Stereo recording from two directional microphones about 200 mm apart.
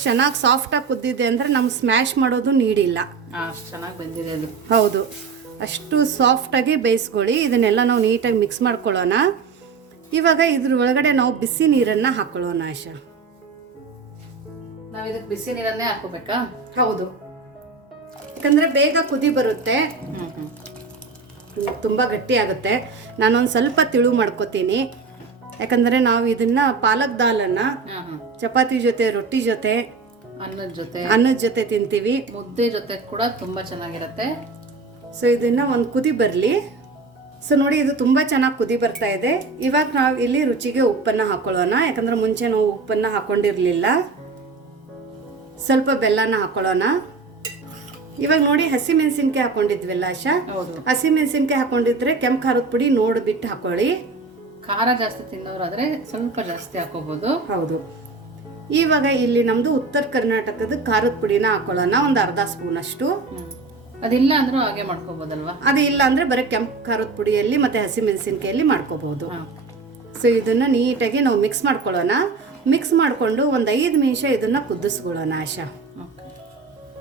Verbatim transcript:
ಚೆನ್ನಾಗಿ ಸಾಫ್ಟಾಗಿ ಕುದ್ದಿದೆ ಅಂದರೆ ನಮ್ಗೆ ಸ್ಮ್ಯಾಶ್ ಮಾಡೋದು ನೀಡಿಲ್ಲ, ಅಷ್ಟು ಚೆನ್ನಾಗಿ ಬಂದಿದೆ ಅದು. ಹೌದು, ಅಷ್ಟು ಸಾಫ್ಟಾಗಿ ಬೇಯಿಸ್ಕೊಳ್ಳಿ. ಇದನ್ನೆಲ್ಲ ನಾವು ನೀಟಾಗಿ ಮಿಕ್ಸ್ ಮಾಡ್ಕೊಳ್ಳೋಣ. ಇವಾಗ ಇದ್ರ ಒಳಗಡೆ ನಾವು ಬಿಸಿ ನೀರನ್ನು ಹಾಕೊಳ್ಳೋಣ. ಆಶಾ, ನಾವು ಇದಕ್ಕೆ ಬಿಸಿ ನೀರನ್ನೇ ಹಾಕೋಬೇಕಾ? ಹೌದು, ಯಾಕಂದರೆ ಬೇಗ ಕುದಿ ಬರುತ್ತೆ, ತುಂಬ ಗಟ್ಟಿ ಆಗುತ್ತೆ. ನಾನೊಂದು ಸ್ವಲ್ಪ ತಿಳು ಮಾಡ್ಕೋತೀನಿ, ಯಾಕಂದರೆ ನಾವು ಇದನ್ನು ಪಾಲಕ್ ದಾಲನ್ನು ಚಪಾತಿ ಜೊತೆ, ರೊಟ್ಟಿ ಜೊತೆ, ಅನ್ನದ ಜೊತೆ ಅನ್ನದ ಜೊತೆ ತಿಂತೀವಿ. ಮುದ್ದೆ ಜೊತೆ ಕೂಡ ತುಂಬ ಚೆನ್ನಾಗಿರುತ್ತೆ. ಸೊ ಇದನ್ನು ಒಂದು ಕುದಿ ಬರಲಿ. ಸೊ ನೋಡಿ, ಇದು ತುಂಬ ಚೆನ್ನಾಗಿ ಕುದಿ ಬರ್ತಾ ಇದೆ. ಇವಾಗ ನಾವು ಇಲ್ಲಿ ರುಚಿಗೆ ಉಪ್ಪನ್ನು ಹಾಕೊಳ್ಳೋಣ, ಯಾಕಂದರೆ ಮುಂಚೆ ನಾವು ಉಪ್ಪನ್ನು ಹಾಕೊಂಡಿರಲಿಲ್ಲ. ಸ್ವಲ್ಪ ಬೆಲ್ಲನ ಹಾಕೊಳ್ಳೋಣ. ಇವಾಗ ನೋಡಿ, ಹಸಿ ಮೆಣಸಿನ್ಕಾಯಿ ಹಾಕೊಂಡಿದ್ವಿಲ್ಲ ಆಶಾ, ಹಸಿ ಮೆಣಸಿನ್ಕಾಯಿ ಹಾಕೊಂಡಿದ್ರೆ ಕೆಂಪು ಖಾರದ ಪುಡಿ ನೋಡ್ಬಿಟ್ಟು ಹಾಕೊಳ್ಳಿ. ಖಾರ ಜಾಸ್ತಿ ತಿನ್ನೋರಾದ್ರೆ ಸ್ವಲ್ಪ ಜಾಸ್ತಿ ಹಾಕೋಬಹುದು. ಹೌದು, ಇವಾಗ ಇಲ್ಲಿ ನಮ್ದು ಉತ್ತರ ಕರ್ನಾಟಕದ ಖಾರದ ಪುಡಿನ ಹಾಕೊಳ್ಳೋಣ, ಒಂದು ಅರ್ಧ ಸ್ಪೂನ್ ಅಷ್ಟು. ಅದಿಲ್ಲ ಅಂದ್ರೂ ಹಾಗೆ ಮಾಡ್ಕೋಬಹುದಲ್ವಾ? ಅದು ಇಲ್ಲ ಅಂದ್ರೆ ಬರೀ ಕೆಂಪು ಖಾರದ ಪುಡಿಯಲ್ಲಿ ಮತ್ತೆ ಹಸಿ ಮೆಣಸಿನ್ಕಾಯಲ್ಲಿ ಮಾಡ್ಕೋಬಹುದು. ಸೊ ಇದನ್ನ ನೀಟಾಗಿ ನಾವು ಮಿಕ್ಸ್ ಮಾಡ್ಕೊಳ್ಳೋಣ. ಮಿಕ್ಸ್ ಮಾಡಿಕೊಂಡು ಒಂದು ಐದು ನಿಮಿಷ ಇದನ್ನ ಕುದಿಸ್ಕೊಳ್ಳೋಣ ಆಶಾ.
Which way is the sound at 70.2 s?
60° right (ahead or behind).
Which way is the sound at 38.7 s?
60° right (ahead or behind).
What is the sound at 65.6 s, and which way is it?
A woman's voice, 65° right (ahead or behind).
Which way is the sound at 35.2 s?
60° right (ahead or behind).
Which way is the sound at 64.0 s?
30° right (ahead or behind).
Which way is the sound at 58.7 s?
65° right (ahead or behind).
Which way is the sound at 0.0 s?
60° right (ahead or behind).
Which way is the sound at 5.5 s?
60° right (ahead or behind).